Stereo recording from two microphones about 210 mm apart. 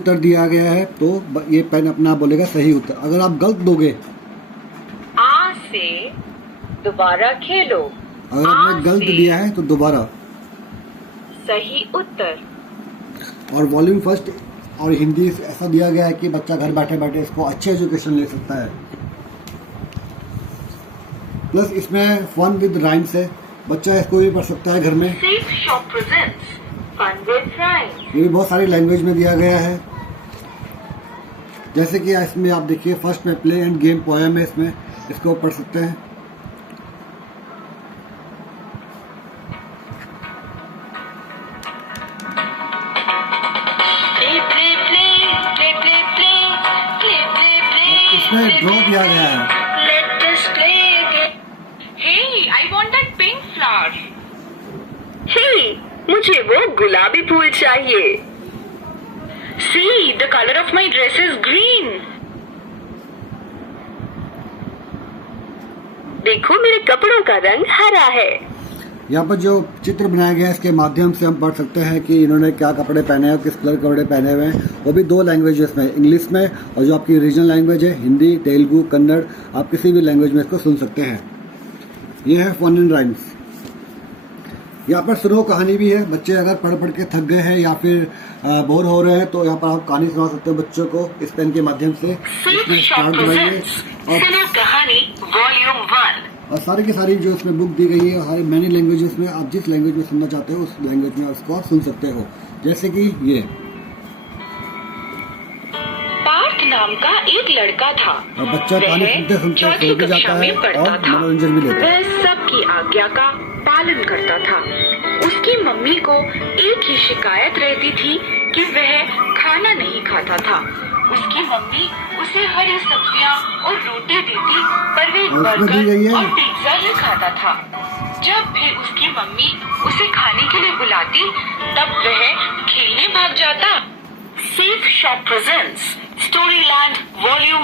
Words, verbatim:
उत्तर दिया गया है तो ये पेन अपना बोलेगा सही उत्तर। अगर आप गलत दोगे, आ से दोबारा खेलो, अगर आपने गलत दिया है तो दोबारा सही उत्तर। और वॉल्यूम फर्स्ट और हिंदी ऐसा दिया गया है कि बच्चा घर बैठे बैठे इसको अच्छे एजुकेशन ले सकता है। प्लस इसमें फन विद राइम्स है, बच्चा इसको भी पढ़ सकता है घर में। ये भी बहुत सारी लैंग्वेज में दिया गया है, जैसे कि इसमें आप देखिए फर्स्ट में प्ले एंड गेम पोएम है, इसमें इसको पढ़ सकते हैं। इसमें ड्रॉ दिया गया है। Hey, I want that pink flower. Hey, मुझे वो गुलाबी फूल चाहिए। See, the color of my dress is green. देखो मेरे कपड़ों का रंग हरा है। यहाँ पर जो चित्र बनाया गया है इसके माध्यम से हम पढ़ सकते हैं कि इन्होंने क्या कपड़े पहने हैं, किस कलर के कपड़े पहने हुए हैं। वो भी दो लैंग्वेजेस में, इंग्लिश में और जो आपकी रीजनल लैंग्वेज है हिंदी, तेलुगु, कन्नड़, आप किसी भी लैंग्वेज में इसको सुन सकते हैं। ये है फन एंड राइम्स। यहाँ पर सुनो कहानी भी है, बच्चे अगर पढ़ पढ़ के थक गए हैं या फिर बोर हो रहे हैं तो यहाँ पर आप कहानी सुना सकते हो बच्चों को इस पेन के माध्यम से। और सारी की सारी जो इसमें बुक दी गई है हर मैनी लैंग्वेजेस में, आप जिस लैंग्वेज में सुनना चाहते हो उस लैंग्वेज में उसको आप सुन सकते हो। जैसे कि ये पार्थ नाम का एक लड़का था, और बच्चा कहानी सुनते सुनते सो भी जाता है और मनोरंजन भी लेता है। वह सबकी आज्ञा का पालन करता था। उसकी मम्मी को एक ही शिकायत रहती थी कि वह खाना नहीं खाता था। उसकी मम्मी उसे हरी सब्जियां और रोटी देती, पर वह बर्गर और पिज्जा ही खाता था। जब भी उसकी मम्मी उसे खाने के लिए बुलाती तब वह खेलने भाग जाता। Safe shop presents स्टोरीलैंड volume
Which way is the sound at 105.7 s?
25° left (ahead or behind).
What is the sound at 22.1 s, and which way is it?
Speech, 40° left (ahead or behind).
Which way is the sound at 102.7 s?
55° left (ahead or behind).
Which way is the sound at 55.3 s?
60° left (ahead or behind).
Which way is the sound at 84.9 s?
55° left (ahead or behind).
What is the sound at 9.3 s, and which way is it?
Speech, 45° left (ahead or behind).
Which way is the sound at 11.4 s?
30° left (ahead or behind).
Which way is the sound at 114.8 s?
45° left (ahead or behind).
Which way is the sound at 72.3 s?
90° left.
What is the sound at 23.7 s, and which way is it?
Speech, 40° left (ahead or behind).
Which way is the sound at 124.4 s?
10° left (ahead or behind).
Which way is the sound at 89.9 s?
15° left (ahead or behind).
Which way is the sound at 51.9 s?
25° left (ahead or behind).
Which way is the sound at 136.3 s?
30° left (ahead or behind).